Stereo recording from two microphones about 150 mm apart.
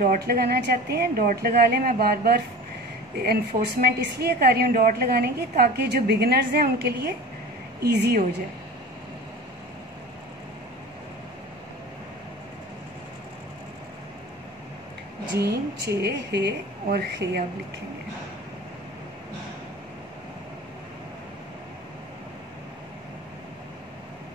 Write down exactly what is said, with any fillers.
Dot लगाना चाहते हैं डॉट लगा लें। मैं बार बार एनफोर्समेंट इसलिए कर रही हूँ डॉट लगाने की ताकि जो बिगिनर्स हैं उनके लिए इजी हो जाए। जीन चे हे और खे आप लिखेंगे।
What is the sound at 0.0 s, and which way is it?
A woman's voice, 80° right.